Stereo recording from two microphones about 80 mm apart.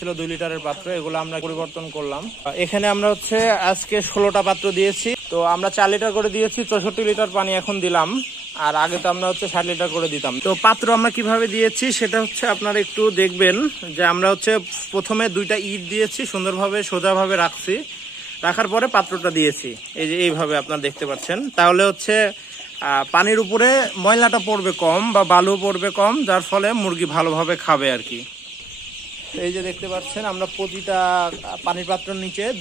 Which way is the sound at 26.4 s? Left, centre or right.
Centre.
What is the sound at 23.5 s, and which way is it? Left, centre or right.
Speech, left.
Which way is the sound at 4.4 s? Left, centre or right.
Centre.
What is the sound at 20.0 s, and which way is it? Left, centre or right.
A man's voice, centre.